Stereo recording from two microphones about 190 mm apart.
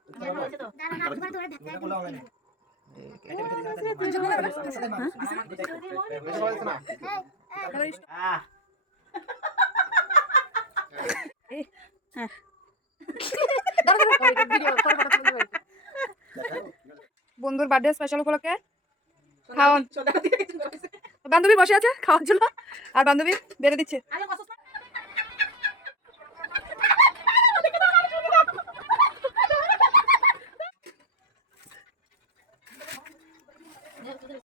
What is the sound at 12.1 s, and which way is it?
A child's voice, 10° left (ahead or behind).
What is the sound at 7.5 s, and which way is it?
Speech, 35° left (ahead or behind).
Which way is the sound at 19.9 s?
65° right (ahead or behind).